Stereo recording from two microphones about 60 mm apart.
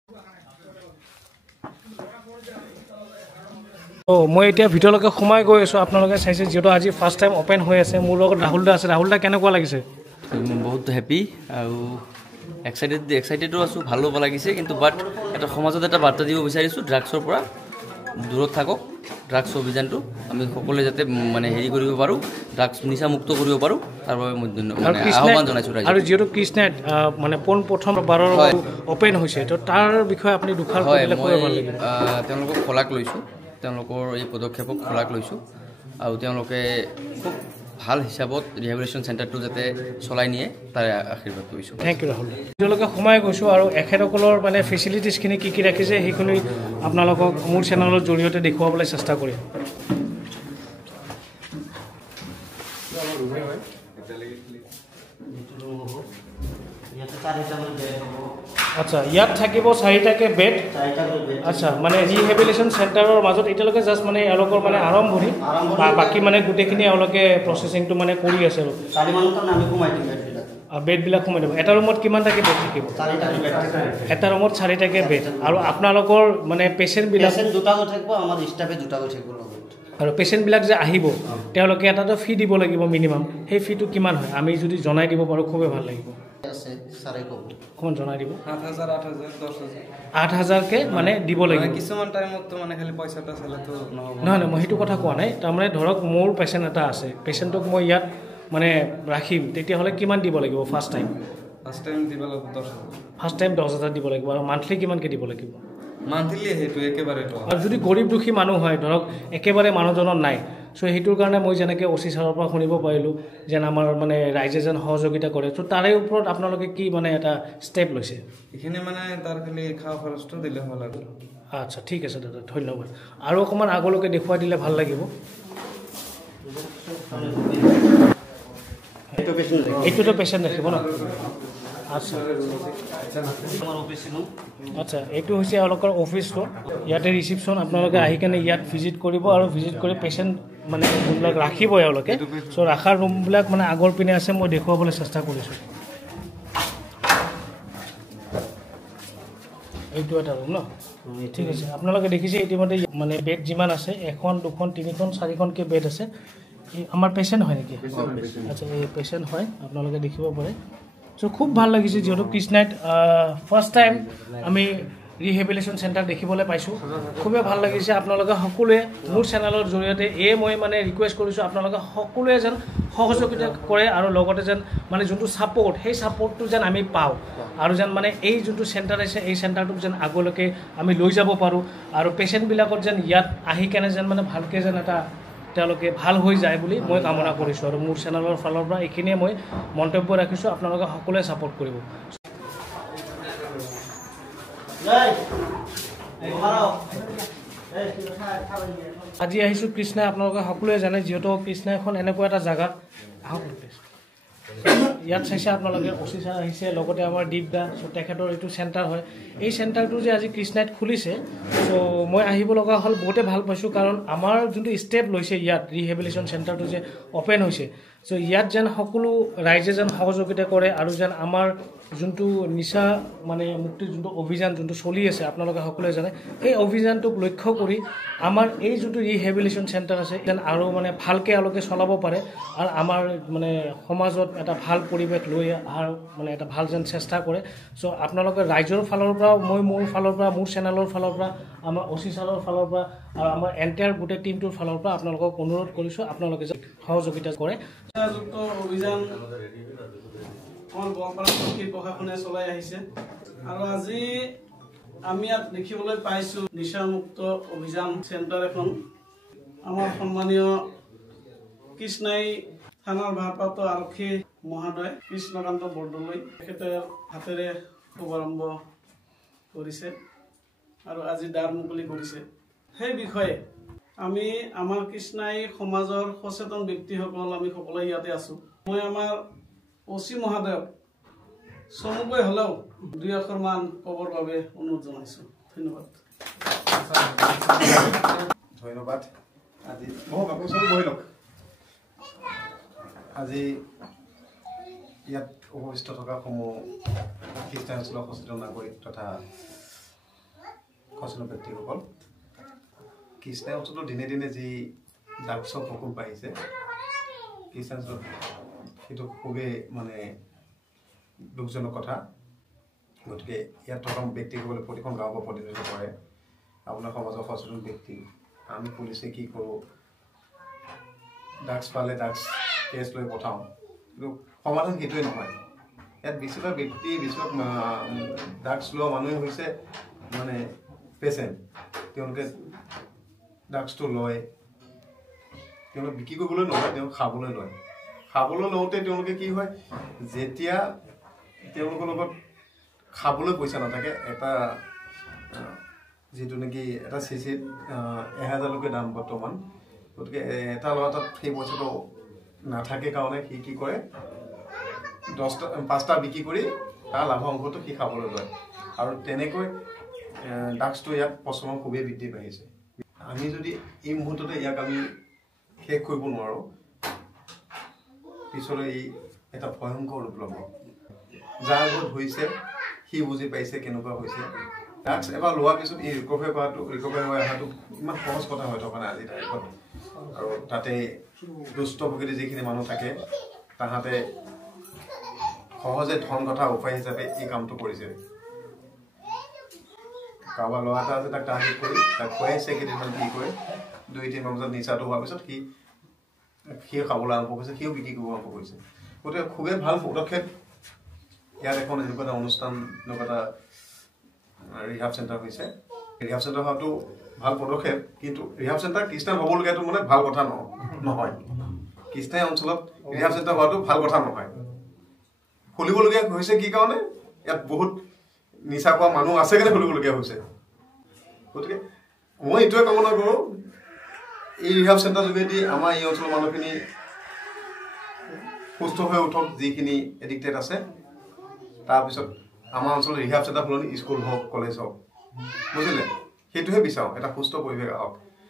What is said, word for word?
তো মই এতিয়া ভিতৰলৈকে সোমাই গৈ আছোঁ আপোনালোকে চাইছে যিহেতু আজি ফাৰ্ষ্ট টাইম অপেন হৈ আছে মোৰ লগত ৰাহুল দা আছে ৰাহুল দা কেনেকুৱা লাগিছে বহুত হেপী আৰু এক্সাইটেড এক্সাইটেডো আছোঁ ভালো লাগিছে কিন্তু বাট এটা সমাজত এটা বাৰ্তা দিব বিচাৰিছোঁ ড্ৰাগছৰ পৰা দূৰত থাকক ড্ৰাগছ অভিযানটো আমি সকলোৱে যাতে মানে হেৰি কৰিব পাৰোঁ ড্ৰাগছ নিচা মুক্ত কৰিব পাৰোঁ তাৰ বাবে মই মানে আহ্বান জনাইছোঁ আৰু যিহেতু কৃষ্ণাত মানে পোন প্ৰথম বাৰৰ অপেন হৈছে তো তাৰ বিষয়ে আপুনি দুখাৰ কৰিলে কৈ ভাল লাগিব তেওঁলোকক খোলাক লৈছোঁ তেওঁলোকৰ এই পদক্ষেপক খোলাক লৈছোঁ আৰু তেওঁলোকে খুব ভাল হিচাপত ৰিহেবিলিটেশ্যন চেণ্টাৰটো যাতে চলাই নিয়ে তাৰ আশীৰ্বাদ কৰিছোঁ থেংক ইউ ৰাহুল ভিতৰলৈকে সোমাই গৈছোঁ আৰু এখেতসকলৰ মানে ফেচিলিটিছখিনি কি কি ৰাখিছে সেইখিনি আপোনালোকক মোৰ চেনেলৰ জৰিয়তে দেখুৱাবলৈ চেষ্টা কৰিম আচ্ছা ইয়াত থাকিব চাৰিটাকে বেড আচ্ছা মানে ৰিহেবিলিটেশ্যন চেণ্টাৰৰ মাজত এতিয়ালৈকে জাষ্ট মানে এওঁলোকৰ মানে আৰম্ভণি বাকী মানে গোটেইখিনি এওঁলোকে প্ৰচেছিংটো মানে কৰি আছে আৰু বেডবিলাক সোমাই দিব এটা ৰুমত কিমানটাকে বেড থাকিব এটা ৰুমত চাৰিটাকে বেড আৰু আপোনালোকৰ মানে পেচেণ্টবিলাক দুটাকৈ থাকিব আমাৰ ষ্টাফে দুটাকৈ থাকিব আৰু পেচেণ্টবিলাক যে আহিব তেওঁলোকে এটাতো ফি দিব লাগিব মিনিমাম সেই ফিটো কিমান হয় আমি যদি জনাই দিব পাৰোঁ খুবেই ভাল লাগিব অকণমান জনাই দিব আঠ হাজাৰকে মানে দিব লাগিব কিছুমান টাইমত মানে খালি পইচাটা চালেতো নহ'ব নহয় নহয় মই সেইটো কথা কোৱা নাই তাৰমানে ধৰক মোৰ পেচেণ্ট এটা আছে পেচেণ্টক মই ইয়াত মানে ৰাখিম তেতিয়াহ'লে কিমান দিব লাগিব ফাৰ্ষ্ট টাইম ফাৰ্ষ্ট টাইম দিব লাগিব দহ হাজাৰ ফাৰ্ষ্ট টাইম দহ হাজাৰ দিব লাগিব আৰু মান্থলি কিমানকৈ দিব লাগিব মান্থলি সেইটো একেবাৰে আৰু যদি গৰীব দুখী মানুহ হয় ধৰক একেবাৰে মানুহজনৰ নাই চ' সেইটোৰ কাৰণে মই যেনেকৈ অ' চি ছাৰৰ পৰা শুনিব পাৰিলোঁ যেন আমাৰ মানে ৰাইজে যেন সহযোগিতা কৰে ত' তাৰে ওপৰত আপোনালোকে কি মানে এটা ষ্টেপ লৈছে এইখিনি মানে তাৰ খালি খোৱা খৰচটো দিলে হ'ল আৰু আচ্ছা ঠিক আছে দাদা ধন্যবাদ আৰু অকণমান আগলৈকে দেখুৱাই দিলে ভাল লাগিব এইটোতো পেচেণ্ট ৰাখিব ন আচ্ছা আচ্ছা এইটো হৈছে এওঁলোকৰ অফিচ ৰুম ইয়াতে ৰিচিপশ্যন আপোনালোকে আহি কেনে ইয়াত ভিজিট কৰিব আৰু ভিজিট কৰি পেচেণ্ট মানে যোনবিলাক ৰাখিব এওঁলোকে চ' ৰখাৰ ৰুমবিলাক মানে আগৰ পিনে আছে মই দেখুৱাবলৈ চেষ্টা কৰিছোঁ এইটো এটা ৰুম ন ঠিক আছে আপোনালোকে দেখিছে ইতিমধ্যে মানে বেড যিমান আছে এখন দুখন তিনিখন চাৰিখনকৈ বেড আছে আমাৰ পেচেণ্ট হয় নেকি আচ্ছা এই পেচেণ্ট হয় আপোনালোকে দেখিব পাৰে চ' খুব ভাল লাগিছে যিহেতু কৃষ্ণাইত ফাৰ্ষ্ট টাইম আমি ৰিহেবিলিটেশ্যন চেণ্টাৰ দেখিবলৈ পাইছোঁ খুবেই ভাল লাগিছে আপোনালোকে সকলোৱে মোৰ চেনেলৰ জৰিয়তে এই মই মানে ৰিকুৱেষ্ট কৰিছোঁ আপোনালোকে সকলোৱে যেন সহযোগিতা কৰে আৰু লগতে যেন মানে যোনটো ছাপৰ্ট সেই ছাপৰ্টটো যেন আমি পাওঁ আৰু যেন মানে এই যোনটো চেণ্টাৰ আছে এই চেণ্টাৰটোক যেন আগলৈকে আমি লৈ যাব পাৰোঁ আৰু পেচেণ্টবিলাকত যেন ইয়াত আহি কেনে যেন মানে ভালকৈ যেন এটা তেওঁলোকে ভাল হৈ যায় বুলি মই কামনা কৰিছোঁ আৰু মোৰ চেনেলৰ ফালৰ পৰা এইখিনিয়ে মই মন্তব্য ৰাখিছোঁ আপোনালোকে সকলোৱে ছাপৰ্ট কৰিব আজি আহিছোঁ কৃষ্ণাই আপোনালোকে সকলোৱে জানে যিহেতু কৃষ্ণা এখন এনেকুৱা এটা জেগা ইয়াত চাইছে আপোনালোকে অ' চি ছাৰ আহিছে লগতে আমাৰ দীপ দা চ' তেখেতৰ এইটো চেণ্টাৰ হয় এই চেণ্টাৰটো যে আজি কৃষ্ণাইত খুলিছে চ' মই আহিব লগা হ'ল বহুতে ভাল পাইছোঁ কাৰণ আমাৰ যোনটো ষ্টেপ লৈছে ইয়াত ৰিহেবিলিটেশ্যন চেণ্টাৰটো যে অ'পেন হৈছে চ' ইয়াত যেন সকলো ৰাইজে যেন সহযোগিতা কৰে আৰু যেন আমাৰ যোনটো নিশা মানে মুক্তিৰ যোনটো অভিযান যোনটো চলি আছে আপোনালোকে সকলোৱে জানে এই অভিযানটোক লক্ষ্য কৰি আমাৰ এই যোনটো ৰিহেবিলিটেশ্যন চেণ্টাৰ আছে যেন আৰু মানে ভালকৈ আলোকে চলাব পাৰে আৰু আমাৰ মানে সমাজত এটা ভাল পৰিৱেশ লৈ অহাৰ মানে এটা ভাল যেন চেষ্টা কৰে চ' আপোনালোকে ৰাইজৰ ফালৰ পৰা মই মোৰ ফালৰ পৰা মোৰ চেনেলৰ ফালৰ পৰা আমাৰ অচিচালৰ ফালৰ পৰা আৰু আমাৰ এণ্টায়াৰ গোটেই টিমটোৰ ফালৰ পৰা আপোনালোকক অনুৰোধ কৰিছোঁ আপোনালোকে সহযোগিতা কৰে অভিযান আমার গোৱালপাৰা চকী প্ৰশাসনে চলাই আহিছে আৰু আজি আমি ইয়াত দেখিবলৈ পাইছোঁ নিশামুক্ত অভিযান চেণ্টাৰ এখন আমাৰ সন্মানীয় কৃষ্ণাই থানাৰ ভাৰপ্ৰাপ্ত আৰক্ষী মহোদয় কৃষ্ণকান্ত বৰদলৈ তেখেতৰ হাতেৰে শুভাৰম্ভ কৰিছে আৰু আজি দ্বাৰ মুকলি কৰিছে সেই বিষয়ে আমি আমাৰ কৃষ্ণাই সমাজৰ সচেতন ব্যক্তিসকল আমি সকলোৱে ইয়াতে আছোঁ মই আমাৰ ওসি মহাদেৱ চমুকৈ হলেও দুই আখৰ মান কবৰ বাবে অনুৰোধ জনাইছো ধন্যবাদ ধন্যবাদ আজি বহু কাপোৰ বহিলক আজি ইয়াত উপস্থিত থকা সমূহ খ্ৰীষ্টান অঞ্চলৰ সচেতন নাগৰিক তথা সচেতন ব্যক্তিসকল খ্ৰীষ্টান অঞ্চলত দিনে দিনে যি ড্ৰাগছৰ প্ৰকোপ বাঢ়িছে খ্ৰীষ্টান অঞ্চলত সেইটো খুবেই মানে দুখজনক কথা গতিকে ইয়াত থকা ব্যক্তিসকলে প্ৰতিখন গাঁৱৰ পৰা প্ৰতিনিধিত্ব কৰে আপোনাৰ সমাজৰ সচেতন ব্যক্তি আমি পুলিচে কি কৰোঁ ড্ৰাগছ পালে ড্ৰাগছ কেছ লৈ পঠাওঁ কিন্তু সমাধান সেইটোৱে নহয় ইয়াত বেছিভাগ ব্যক্তি বেছিভাগ ড্ৰাগছ লোৱা মানুহে হৈছে মানে পেচেণ্ট তেওঁলোকে ড্ৰাগছটো লয় তেওঁলোকে বিক্ৰী কৰিবলৈ নহয় তেওঁলোকে খাবলৈ লয় খাবলৈ লওঁতে তেওঁলোকে কি হয় যেতিয়া তেওঁলোকৰ লগত খাবলৈ পইচা নাথাকে এটা যিটো নেকি এটা চিচিত এহেজাৰলৈকে দাম বৰ্তমান গতিকে এটা ল'ৰা তাত সেই পইচাটো নাথাকে কাৰণে সি কি কৰে দহটা পাঁচটা বিক্ৰী কৰি তাৰ লাভ অংশটো সি খাবলৈ লয় আৰু তেনেকৈ ড্ৰাগছটো ইয়াত প্ৰচলন খুবেই বৃদ্ধি পাইছে আমি যদি এই মুহূৰ্ততে ইয়াক আমি শেষ কৰিব নোৱাৰোঁ পিছলৈ এই এটা ভয়ংকৰ ৰূপ ল'ব যাৰ ঘৰত হৈছে সি বুজি পাইছে কেনেকুৱা হৈছে ড্ৰাগছ এবাৰ লোৱাৰ পিছত এই ৰিকভাৰী কৰাটো ৰিকভাৰী হৈ অহাটো ইমান সহজ কথা হৈ থকা নাই আজিৰ তাৰিখত আৰু তাতে দুষ্ট প্ৰকৃতিৰ যিখিনি মানুহ থাকে তাহাঁতে সহজে ধন কথা উপায় হিচাপে এই কামটো কৰিছে কাৰোবাৰ ল'ৰা এটা আছে তাক টাৰ্গেট কৰি তাক খুৱাইছে কেইদিনমান কি কৰে দুই তিনিমান বজাত নিচাটো হোৱাৰ পিছত সি সিও খাবলৈ আৰম্ভ কৰিছে সিও বিক্ৰী কৰিব আৰম্ভ কৰিছে গতিকে খুবেই ভাল পদক্ষেপ ইয়াত এখন এনেকুৱা এটা অনুষ্ঠান এনেকুৱা এটা ৰিহাব চেণ্টাৰ হৈছে ৰিহাব চেণ্টাৰ হোৱাটো ভাল পদক্ষেপ কিন্তু ৰিহাব চেণ্টাৰ খ্ৰীষ্টান হ'বলগীয়াটো মানে ভাল কথা নহয় খ্ৰীষ্টান অঞ্চলত ৰিহাব চেণ্টাৰ হোৱাটো ভাল কথা নহয় খুলিবলগীয়া হৈছে কি কাৰণে ইয়াত বহুত নিচা খোৱা মানুহ আছে কাৰণে খুলিবলগীয়া হৈছে গতিকে মই এইটোৱে কামনা কৰোঁ এই ৰিহাব চেণ্টাৰ যোগেদি আমাৰ এই অঞ্চলৰ মানুহখিনি সুস্থ হৈ উঠক যিখিনি এডিক্টেড আছে তাৰপিছত আমাৰ অঞ্চলৰ ৰিহাব চেণ্টাৰ সলনি স্কুল হওক কলেজ হওক বুজিলে সেইটোহে বিচাৰোঁ এটা সুস্থ পৰিৱেশ আহক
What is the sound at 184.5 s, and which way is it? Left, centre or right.
A man's voice, centre.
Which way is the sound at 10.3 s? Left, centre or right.
Centre.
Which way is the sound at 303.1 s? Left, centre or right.
Centre.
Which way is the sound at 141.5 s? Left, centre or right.
Centre.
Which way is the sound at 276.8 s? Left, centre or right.
Centre.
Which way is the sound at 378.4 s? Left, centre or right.
Centre.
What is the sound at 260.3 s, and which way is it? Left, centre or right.
Speech, centre.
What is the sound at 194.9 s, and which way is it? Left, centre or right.
Speech, right.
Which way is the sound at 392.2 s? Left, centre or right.
Centre.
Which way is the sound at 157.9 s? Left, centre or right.
Right.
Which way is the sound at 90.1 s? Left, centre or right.
Centre.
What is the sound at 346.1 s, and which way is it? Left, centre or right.
Speech, centre.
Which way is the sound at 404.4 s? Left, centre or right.
Centre.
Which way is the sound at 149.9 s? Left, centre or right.
Centre.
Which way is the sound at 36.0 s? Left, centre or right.
Centre.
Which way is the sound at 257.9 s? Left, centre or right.
Right.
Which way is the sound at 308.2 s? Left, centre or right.
Centre.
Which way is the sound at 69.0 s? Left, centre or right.
Left.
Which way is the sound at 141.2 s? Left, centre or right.
Centre.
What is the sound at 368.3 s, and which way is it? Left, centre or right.
Speech, centre.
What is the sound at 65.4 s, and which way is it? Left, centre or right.
A man's voice, centre.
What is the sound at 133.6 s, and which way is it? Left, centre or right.
A man's voice, centre.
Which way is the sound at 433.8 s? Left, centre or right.
Right.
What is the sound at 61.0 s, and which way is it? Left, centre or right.
A man's voice, left.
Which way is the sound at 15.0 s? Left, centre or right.
Centre.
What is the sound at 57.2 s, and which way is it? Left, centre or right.
Speech, centre.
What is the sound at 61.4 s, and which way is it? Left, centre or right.
Speech, centre.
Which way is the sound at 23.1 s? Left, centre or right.
Centre.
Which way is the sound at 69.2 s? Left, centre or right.
Centre.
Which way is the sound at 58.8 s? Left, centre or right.
Centre.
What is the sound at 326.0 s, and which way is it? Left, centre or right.
A man's voice, centre.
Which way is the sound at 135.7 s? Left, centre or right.
Centre.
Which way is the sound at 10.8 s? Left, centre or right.
Centre.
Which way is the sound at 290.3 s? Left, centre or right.
Centre.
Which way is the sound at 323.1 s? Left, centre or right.
Centre.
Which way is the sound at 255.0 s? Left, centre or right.
Centre.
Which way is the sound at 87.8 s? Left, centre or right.
Centre.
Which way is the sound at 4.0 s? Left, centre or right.
Centre.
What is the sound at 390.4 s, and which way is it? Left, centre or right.
A man's voice, centre.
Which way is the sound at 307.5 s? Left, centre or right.
Centre.